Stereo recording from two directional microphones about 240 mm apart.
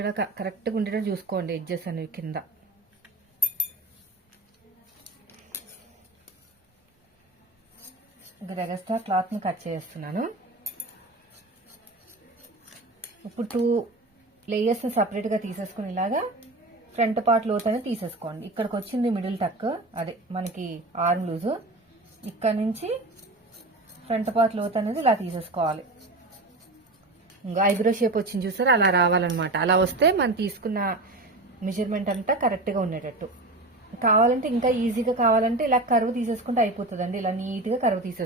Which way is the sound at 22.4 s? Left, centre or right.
Right.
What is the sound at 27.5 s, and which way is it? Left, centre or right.
A woman's voice, right.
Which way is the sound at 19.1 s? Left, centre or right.
Right.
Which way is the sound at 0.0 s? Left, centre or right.
Right.